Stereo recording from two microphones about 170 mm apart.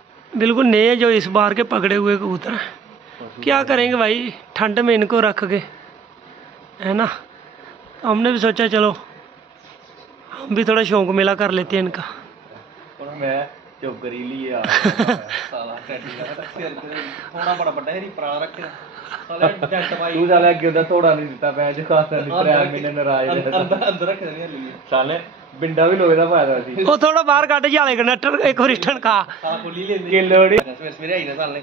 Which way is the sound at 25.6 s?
45° right (ahead or behind).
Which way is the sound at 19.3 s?
45° right (ahead or behind).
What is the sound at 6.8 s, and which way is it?
A man's voice, 5° right (ahead or behind).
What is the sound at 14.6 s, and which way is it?
A man's voice, centre (ahead or behind).